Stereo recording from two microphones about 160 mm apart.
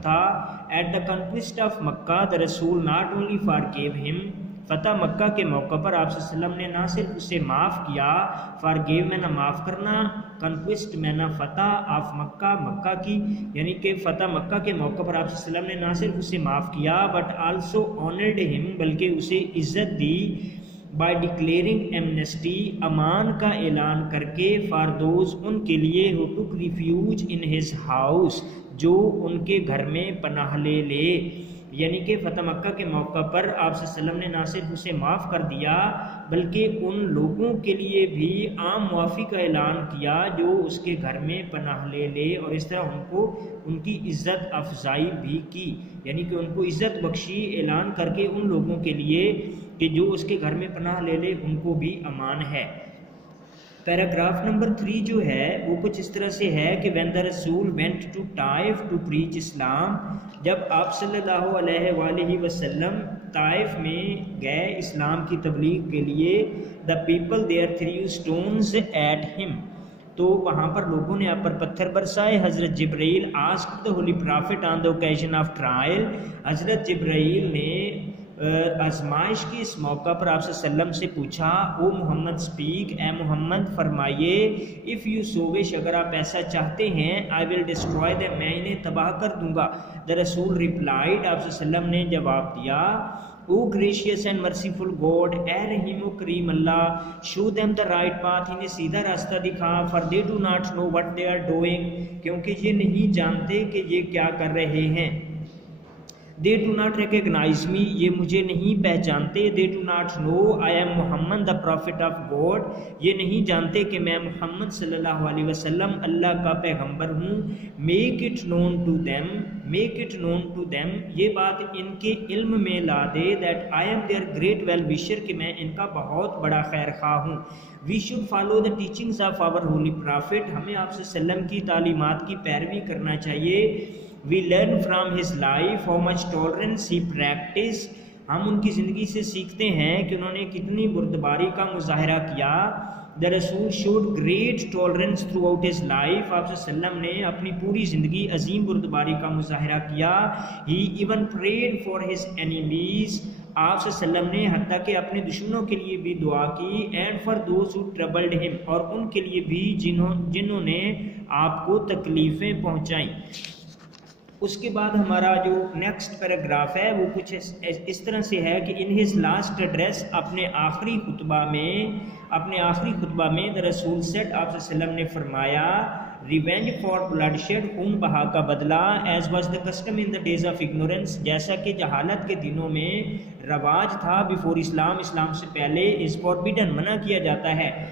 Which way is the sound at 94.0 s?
50° right (ahead or behind).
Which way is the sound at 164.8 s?
50° right (ahead or behind).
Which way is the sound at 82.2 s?
60° right (ahead or behind).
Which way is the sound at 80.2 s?
40° right (ahead or behind).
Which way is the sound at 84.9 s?
55° right (ahead or behind).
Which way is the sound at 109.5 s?
55° right (ahead or behind).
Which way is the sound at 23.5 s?
55° right (ahead or behind).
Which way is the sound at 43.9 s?
55° right (ahead or behind).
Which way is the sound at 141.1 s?
55° right (ahead or behind).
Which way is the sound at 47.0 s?
55° right (ahead or behind).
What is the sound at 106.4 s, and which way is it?
A man's voice, 55° right (ahead or behind).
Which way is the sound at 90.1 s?
55° right (ahead or behind).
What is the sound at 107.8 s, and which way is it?
Speech, 40° right (ahead or behind).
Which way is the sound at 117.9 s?
50° right (ahead or behind).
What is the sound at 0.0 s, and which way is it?
A man's voice, 50° right (ahead or behind).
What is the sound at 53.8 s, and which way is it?
A man's voice, 55° right (ahead or behind).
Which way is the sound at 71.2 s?
45° right (ahead or behind).